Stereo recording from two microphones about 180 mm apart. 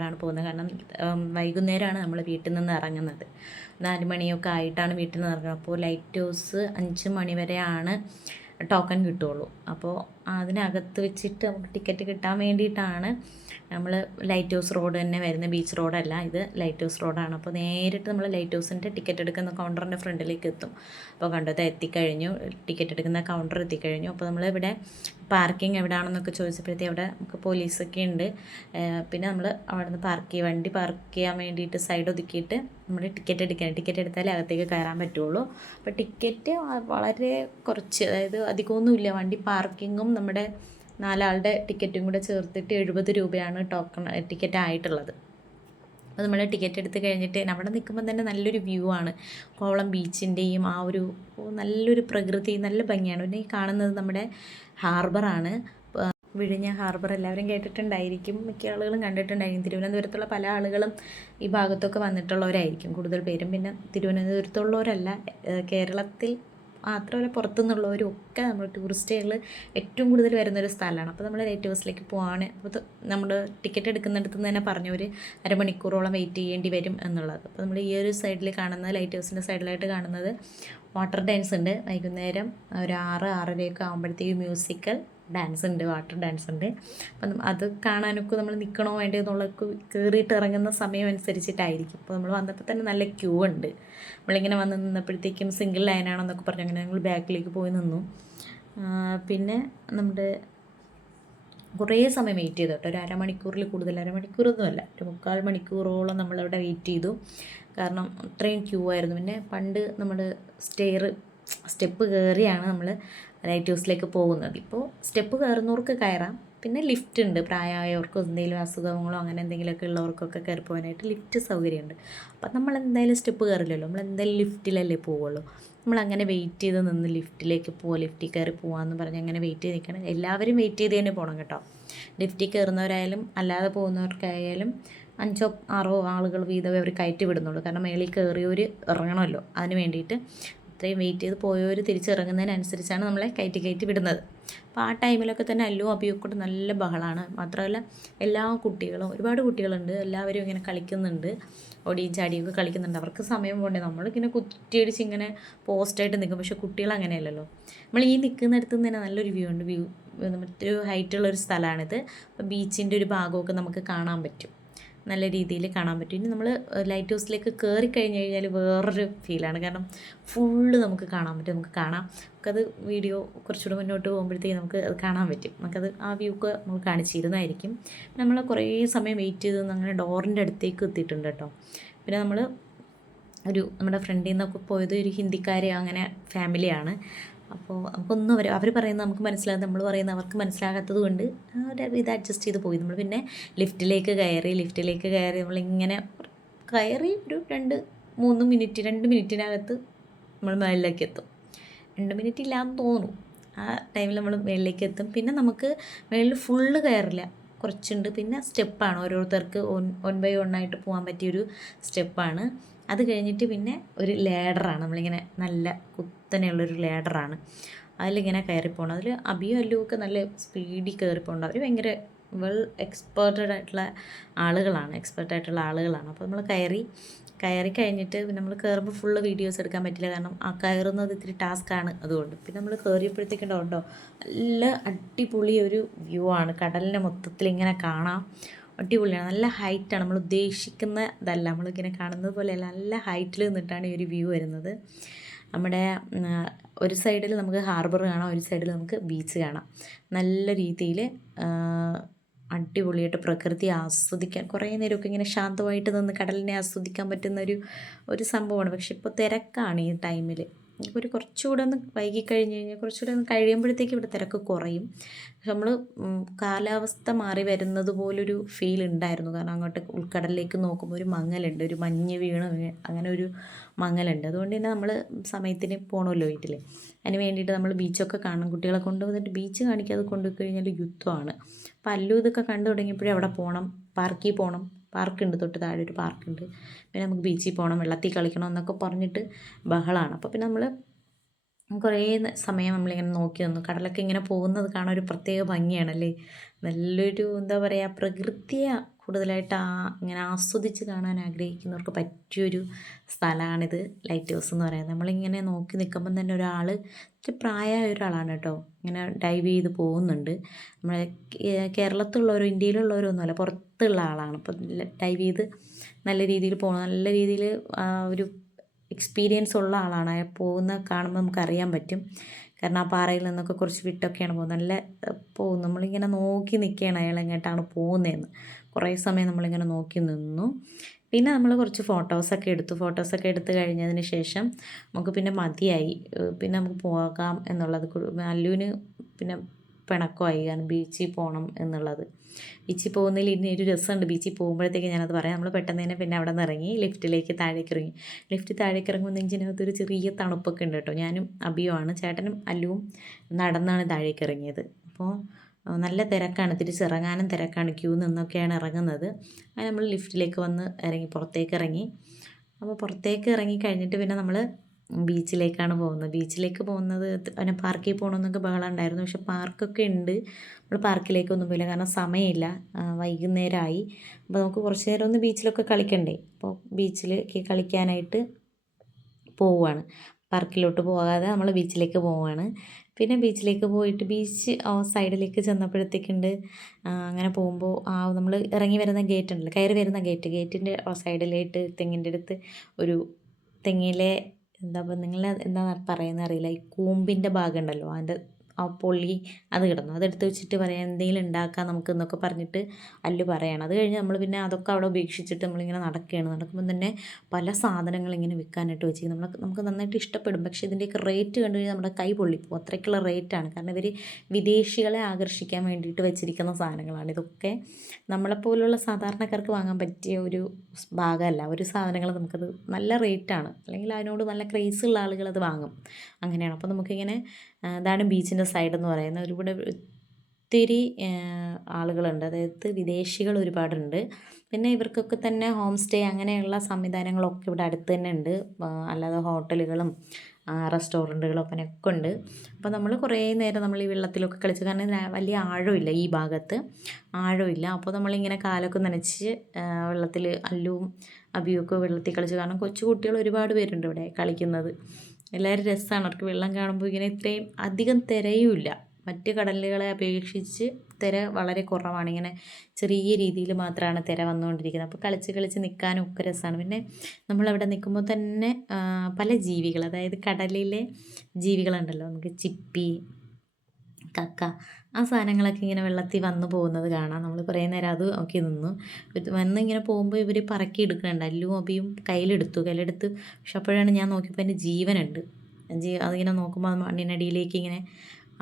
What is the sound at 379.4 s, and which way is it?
A woman's voice, 10° left (ahead or behind).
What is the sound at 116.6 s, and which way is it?
Speech, 5° right (ahead or behind).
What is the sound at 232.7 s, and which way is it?
A woman's voice, 10° right (ahead or behind).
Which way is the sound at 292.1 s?
5° left (ahead or behind).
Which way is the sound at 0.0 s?
10° right (ahead or behind).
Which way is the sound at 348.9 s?
5° left (ahead or behind).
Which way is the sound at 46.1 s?
Centre (ahead or behind).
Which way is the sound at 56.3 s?
15° right (ahead or behind).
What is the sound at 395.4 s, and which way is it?
Speech, centre (ahead or behind).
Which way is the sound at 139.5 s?
Centre (ahead or behind).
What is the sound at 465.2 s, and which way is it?
A woman's voice, 5° left (ahead or behind).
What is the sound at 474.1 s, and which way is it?
A woman's voice, 5° right (ahead or behind).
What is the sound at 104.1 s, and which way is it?
A woman's voice, 25° right (ahead or behind).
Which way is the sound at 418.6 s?
10° left (ahead or behind).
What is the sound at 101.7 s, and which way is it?
A woman's voice, 15° right (ahead or behind).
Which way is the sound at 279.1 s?
5° left (ahead or behind).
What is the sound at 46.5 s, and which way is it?
A woman's voice, centre (ahead or behind).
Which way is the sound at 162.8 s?
Centre (ahead or behind).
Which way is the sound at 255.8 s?
Centre (ahead or behind).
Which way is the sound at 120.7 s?
15° right (ahead or behind).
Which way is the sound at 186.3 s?
5° right (ahead or behind).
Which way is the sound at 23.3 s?
5° right (ahead or behind).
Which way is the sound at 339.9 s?
5° left (ahead or behind).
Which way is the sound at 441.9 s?
Centre (ahead or behind).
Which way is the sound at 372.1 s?
10° left (ahead or behind).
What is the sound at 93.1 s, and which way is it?
A woman's voice, 10° right (ahead or behind).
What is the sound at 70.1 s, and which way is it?
A woman's voice, 10° right (ahead or behind).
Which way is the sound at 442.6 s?
5° left (ahead or behind).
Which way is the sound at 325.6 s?
10° left (ahead or behind).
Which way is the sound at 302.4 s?
5° left (ahead or behind).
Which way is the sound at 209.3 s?
Centre (ahead or behind).